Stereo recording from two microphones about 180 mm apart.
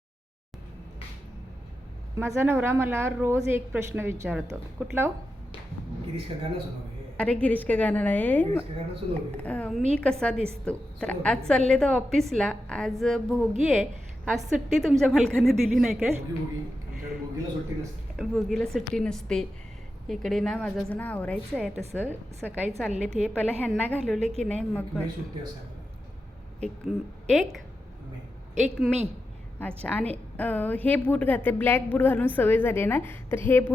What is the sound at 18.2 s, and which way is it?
A woman's voice, centre (ahead or behind).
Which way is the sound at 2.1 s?
10° right (ahead or behind).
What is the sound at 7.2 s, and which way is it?
A woman's voice, 5° left (ahead or behind).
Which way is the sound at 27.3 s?
Centre (ahead or behind).